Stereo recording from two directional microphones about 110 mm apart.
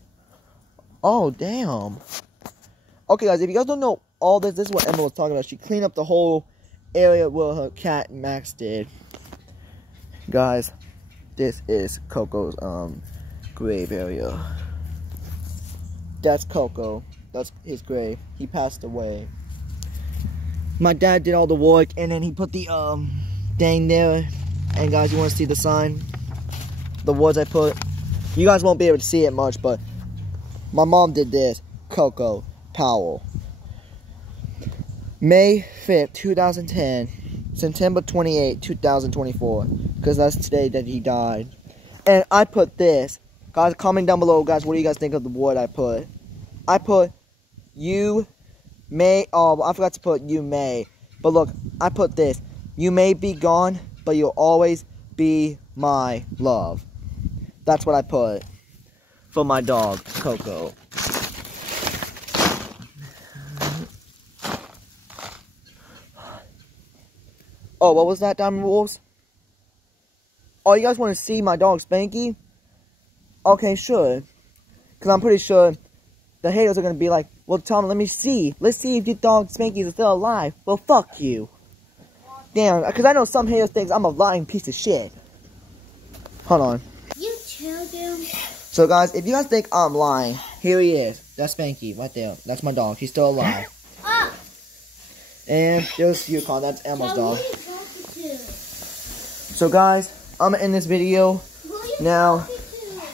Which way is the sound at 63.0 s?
30° right (ahead or behind).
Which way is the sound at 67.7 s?
10° right (ahead or behind).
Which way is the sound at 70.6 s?
15° right (ahead or behind).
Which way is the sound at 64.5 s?
15° right (ahead or behind).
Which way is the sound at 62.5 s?
10° right (ahead or behind).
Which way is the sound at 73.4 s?
20° right (ahead or behind).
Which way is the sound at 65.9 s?
20° right (ahead or behind).